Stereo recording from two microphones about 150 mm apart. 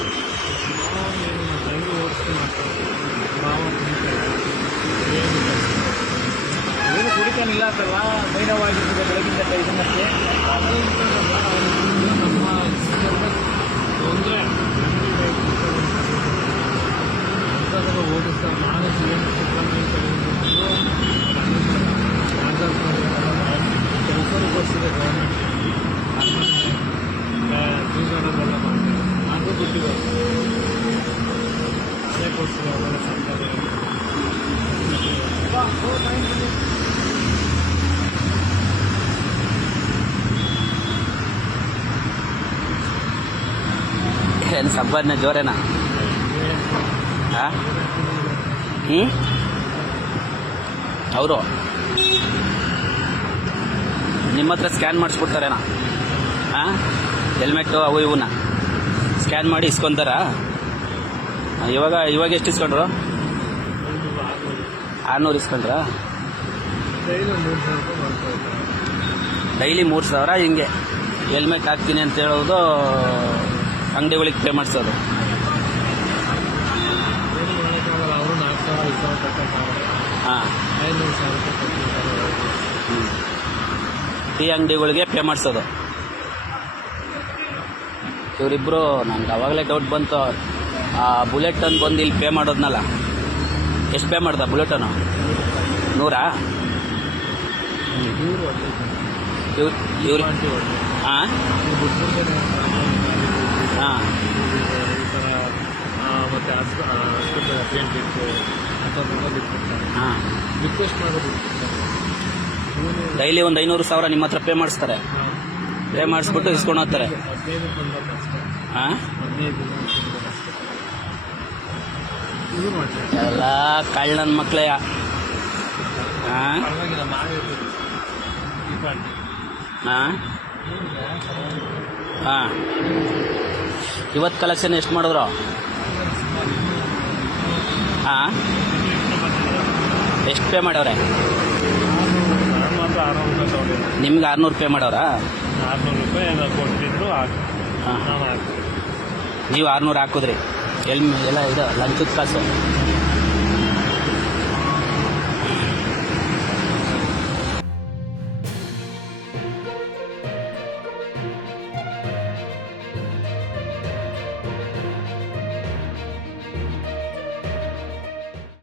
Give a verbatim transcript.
నేను నా డ్రైవ్ ಓಡಿಸ್ತೀನಿ ಮಾವ ಏನು ಕುಡಿತಾನಿಲ್ಲ ಅಂತಲ್ಲ ಮೈನವಾಗಿರ್ತದೆ ಬೆಳಗಿಂದ ಇದನ್ನಕ್ಕೆ ನಮ್ಮ ತೊಂದರೆ ಅಂಥದ್ದೆಲ್ಲ ಓಡಿಸ್ತಾರೆ. ನಾನು ಸಿ ಎಂ ಸಿದ್ದರಾಮಯ್ಯ ಕೆಲಸಕ್ಕೋಸ್ಕರ ಗೌರ್ಮೆಂಟ್ ಫೀಸೋಡೆಲ್ಲ ಮಾಡ್ತಾರೆ. ಅದು ಬಿಟ್ಟಿರೋದು ಅದಕ್ಕೋಸ್ಕರ ಅವರ ಸರ್ಕಾರ ಏನು ಸಂಪಾದನೆ ಜೋರೇನಾ? ಹ್ಞೂ ಅವರು ನಿಮ್ಮ ಹತ್ರ ಸ್ಕ್ಯಾನ್ ಮಾಡಿಸ್ಬಿಡ್ತಾರೇನಾ? ಹಾಂ ಹೆಲ್ಮೆಟ್ಟು ಅವು ಇವನ್ನ ಸ್ಕ್ಯಾನ್ ಮಾಡಿ ಇಸ್ಕೊತಾರಾ? ಇವಾಗ ಇವಾಗ ಎಷ್ಟು ಇಸ್ಕೊಂಡ್ರು? ಆರುನೂರು ಇಸ್ಕೊಂಡ್ರಾ? ಡೈಲಿ ಮೂರು ಸಾವಿರ ಹಿಂಗೆ ಹೆಲ್ಮೆಟ್ ಹಾಕ್ತೀನಿ ಅಂತ ಹೇಳೋದು, ಅಂಗಡಿಗಳಿಗೆ ಪೇ ಮಾಡಿಸೋದು. ಹಾಂ ಟೀ ಅಂಗಡಿಗಳಿಗೆ ಪೇ ಮಾಡಿಸೋದು ಇವರಿಬ್ಬರು. ನನಗೆ ಅವಾಗಲೇ ಡೌಟ್ ಬಂತು, ಆ ಬುಲೆಟ್ ಅಂತ ಬಂದು ಇಲ್ಲಿ ಪೇ ಮಾಡೋದ್ನಲ್ಲ, ಎಷ್ಟು ಪೇ ಮಾಡ್ದ ಬುಲೆಟನು? ನೂರಾ? ಇವ್ರು ಇವ್ರು ಹಾಂ ಹಾಂ ಮತ್ತು ಹಾಸ್ಪಿಟಲ್ ಅರ್ಜೆಂಟ್ ಇತ್ತು ಅಂತ ಹಾಂ ರಿಕ್ವೆಸ್ಟ್ ಮಾಡೋದು. ಡೈಲಿ ಒಂದು ಐನೂರು ಸಾವಿರ ನಿಮ್ಮ ಹತ್ರ ಪೇ ಮಾಡಿಸ್ತಾರೆ. ಪೇ ಮಾಡಿಸ್ಬಿಟ್ಟು ಇಸ್ಕೊಂಡು ಹೋಗ್ತಾರೆ. ಹಾಂ ಎಲ್ಲ ಕಳ್ಳ ನನ್ನ ಮಕ್ಕಳೇ. ಹಾಂ ಹಾಂ ಹಾಂ ಇವತ್ತು ಕಲೆಕ್ಷನ್ ಎಷ್ಟು ಮಾಡಿದ್ರು? ಹಾಂ ಎಷ್ಟು ಪೇ ಮಾಡವ್ರೆ? ನಿಮ್ಗೆ ಆರುನೂರು ಪೇ ಮಾಡವ್ರಾ? ಆರುನೂರು ರೂಪಾಯಿ ಕೊಟ್ಟಿದ್ರು. ಹಾಂ ನೀವು ಆರುನೂರು ಹಾಕಿದ್ರಿ ಎಲ್ ಎಲ್ಲ ಇದು ಲಂಚದ ಕಾಸು.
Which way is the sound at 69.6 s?
55° right (ahead or behind).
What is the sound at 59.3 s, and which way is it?
Speech, 45° right (ahead or behind).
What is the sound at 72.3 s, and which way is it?
Speech, 10° right (ahead or behind).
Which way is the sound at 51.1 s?
Centre (ahead or behind).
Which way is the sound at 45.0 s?
35° right (ahead or behind).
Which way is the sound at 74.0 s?
50° right (ahead or behind).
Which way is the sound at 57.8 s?
5° right (ahead or behind).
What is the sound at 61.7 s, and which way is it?
Speech, 45° right (ahead or behind).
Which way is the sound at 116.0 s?
50° right (ahead or behind).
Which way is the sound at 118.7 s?
50° right (ahead or behind).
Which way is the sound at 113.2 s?
50° right (ahead or behind).